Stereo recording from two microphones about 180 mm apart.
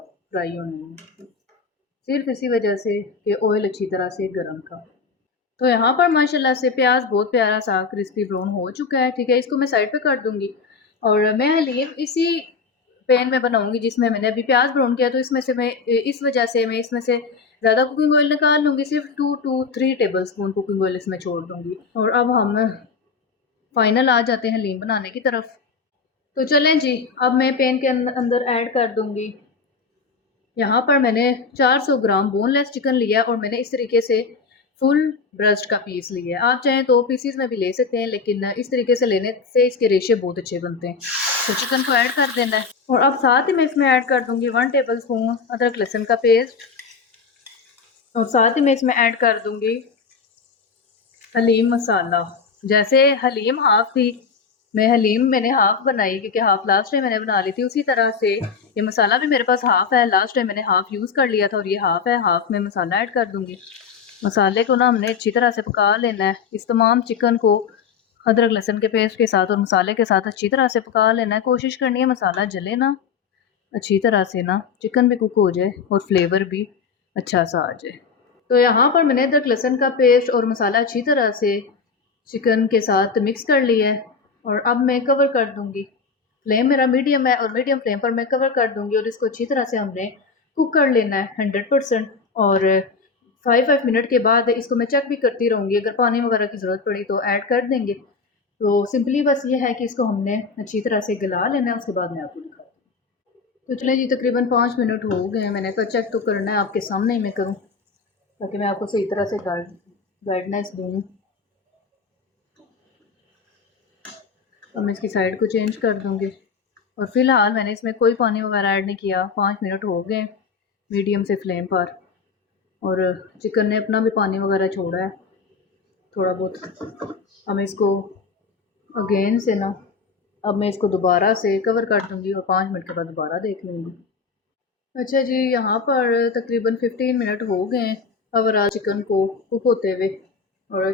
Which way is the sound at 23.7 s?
65° left (ahead or behind).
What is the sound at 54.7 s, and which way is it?
A woman's voice, 55° left (ahead or behind).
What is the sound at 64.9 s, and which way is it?
Speech, 70° left (ahead or behind).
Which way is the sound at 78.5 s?
55° left (ahead or behind).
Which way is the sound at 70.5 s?
70° left (ahead or behind).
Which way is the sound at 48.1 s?
40° left (ahead or behind).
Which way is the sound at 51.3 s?
70° left (ahead or behind).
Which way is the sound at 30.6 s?
60° left (ahead or behind).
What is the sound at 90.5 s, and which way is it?
A woman's voice, 55° left (ahead or behind).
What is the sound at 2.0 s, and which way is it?
A woman's voice, 60° left (ahead or behind).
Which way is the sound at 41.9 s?
70° left (ahead or behind).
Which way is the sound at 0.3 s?
70° left (ahead or behind).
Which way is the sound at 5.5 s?
65° left (ahead or behind).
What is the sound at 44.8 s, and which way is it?
A woman's voice, 60° left (ahead or behind).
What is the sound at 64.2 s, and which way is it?
Speech, 75° left (ahead or behind).